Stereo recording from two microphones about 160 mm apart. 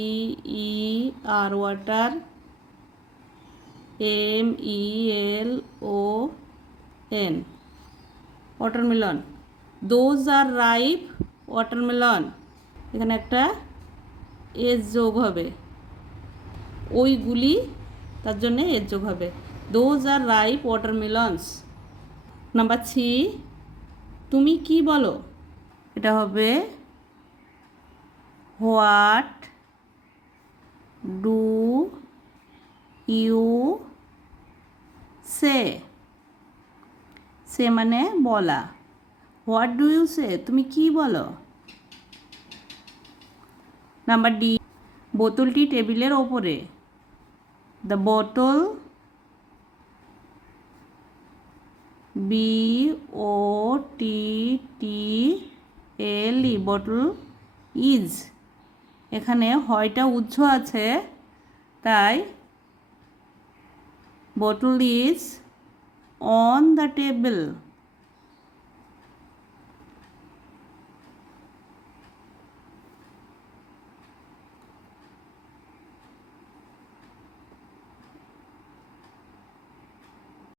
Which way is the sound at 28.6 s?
20° right (ahead or behind).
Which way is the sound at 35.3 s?
20° right (ahead or behind).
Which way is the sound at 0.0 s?
30° right (ahead or behind).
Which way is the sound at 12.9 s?
30° right (ahead or behind).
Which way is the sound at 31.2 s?
20° right (ahead or behind).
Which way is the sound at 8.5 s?
20° right (ahead or behind).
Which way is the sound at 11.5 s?
30° right (ahead or behind).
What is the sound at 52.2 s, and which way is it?
A woman's voice, 20° right (ahead or behind).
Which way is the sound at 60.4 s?
20° right (ahead or behind).